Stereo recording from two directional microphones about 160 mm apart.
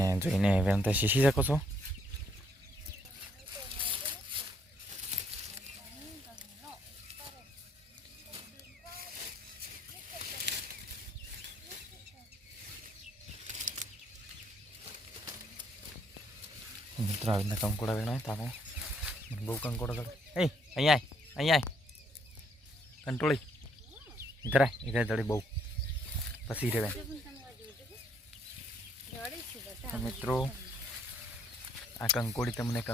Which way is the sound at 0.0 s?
20° right (ahead or behind).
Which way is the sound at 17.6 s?
5° left (ahead or behind).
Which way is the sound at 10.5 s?
90° right.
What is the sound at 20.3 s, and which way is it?
Speech, centre (ahead or behind).